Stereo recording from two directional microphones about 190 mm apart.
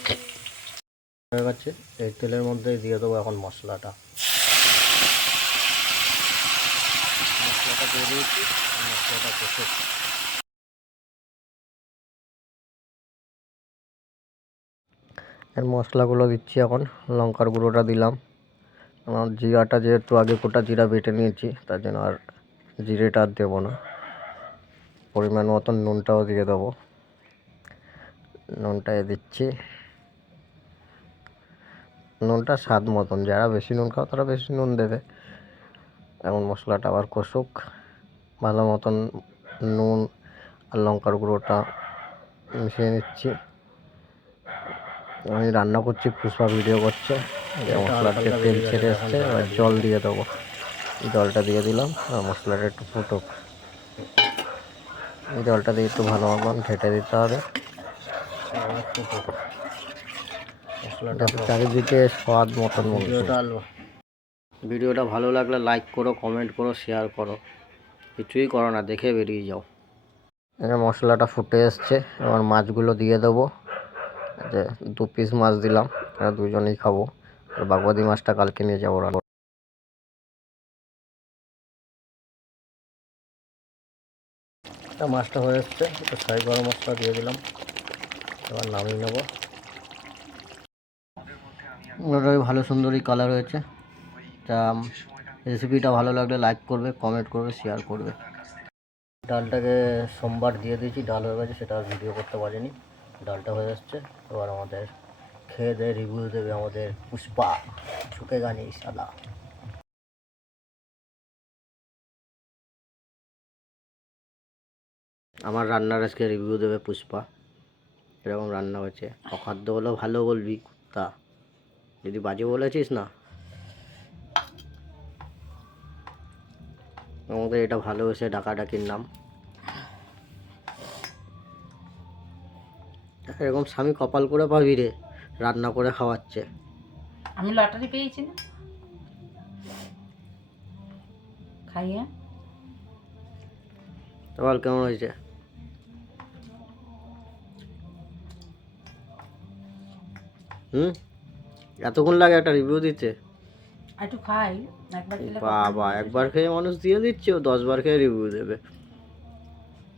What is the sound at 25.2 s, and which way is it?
Speech, 5° left (ahead or behind).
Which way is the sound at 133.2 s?
5° left (ahead or behind).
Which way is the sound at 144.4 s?
Centre (ahead or behind).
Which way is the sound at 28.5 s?
10° left (ahead or behind).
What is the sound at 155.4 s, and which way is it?
Speech, centre (ahead or behind).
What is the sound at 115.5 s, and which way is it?
A man's voice, centre (ahead or behind).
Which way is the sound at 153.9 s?
25° right (ahead or behind).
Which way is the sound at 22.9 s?
10° left (ahead or behind).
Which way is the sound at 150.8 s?
Centre (ahead or behind).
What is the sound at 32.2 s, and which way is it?
Speech, 5° left (ahead or behind).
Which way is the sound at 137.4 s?
25° right (ahead or behind).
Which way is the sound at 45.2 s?
5° left (ahead or behind).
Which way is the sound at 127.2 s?
Centre (ahead or behind).